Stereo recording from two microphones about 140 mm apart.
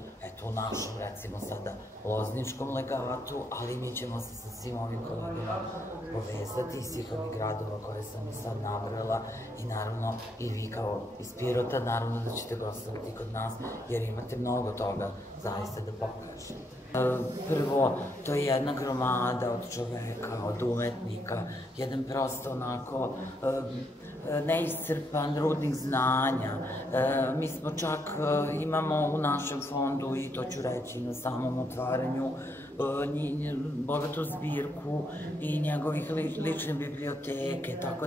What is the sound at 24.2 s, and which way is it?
Mantra, 15° left (ahead or behind).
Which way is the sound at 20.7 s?
20° left (ahead or behind).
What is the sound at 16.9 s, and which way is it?
A man's voice, 15° left (ahead or behind).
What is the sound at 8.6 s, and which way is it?
Speech, 20° left (ahead or behind).